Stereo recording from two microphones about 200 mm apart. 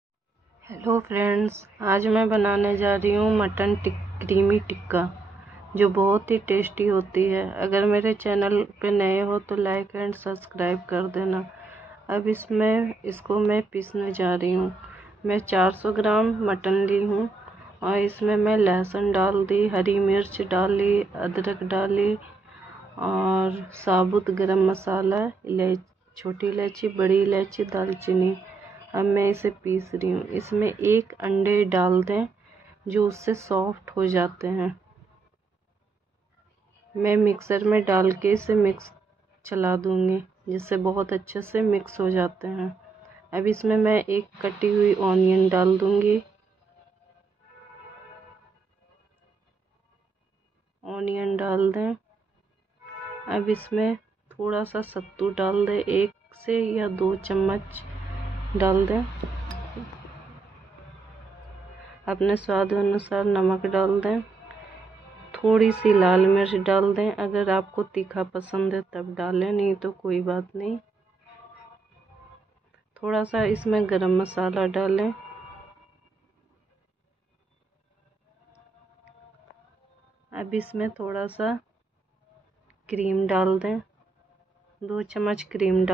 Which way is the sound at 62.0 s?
5° right (ahead or behind).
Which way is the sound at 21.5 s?
10° right (ahead or behind).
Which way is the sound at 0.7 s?
15° right (ahead or behind).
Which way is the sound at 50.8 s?
Centre (ahead or behind).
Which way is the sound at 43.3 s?
10° right (ahead or behind).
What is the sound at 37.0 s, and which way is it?
Speech, 10° right (ahead or behind).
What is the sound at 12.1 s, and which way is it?
Speech, 10° right (ahead or behind).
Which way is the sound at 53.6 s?
Centre (ahead or behind).